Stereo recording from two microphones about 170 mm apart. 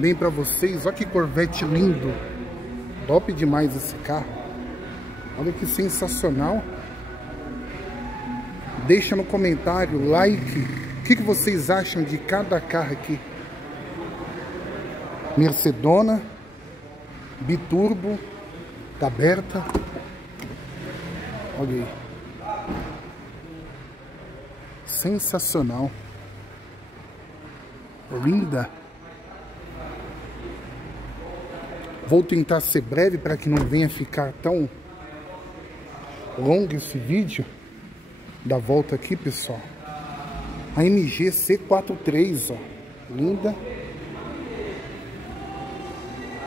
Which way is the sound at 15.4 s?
10° left (ahead or behind).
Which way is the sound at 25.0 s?
15° left (ahead or behind).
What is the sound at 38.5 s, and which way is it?
Speech, 15° left (ahead or behind).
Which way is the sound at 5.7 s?
15° left (ahead or behind).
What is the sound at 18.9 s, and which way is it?
Speech, 20° left (ahead or behind).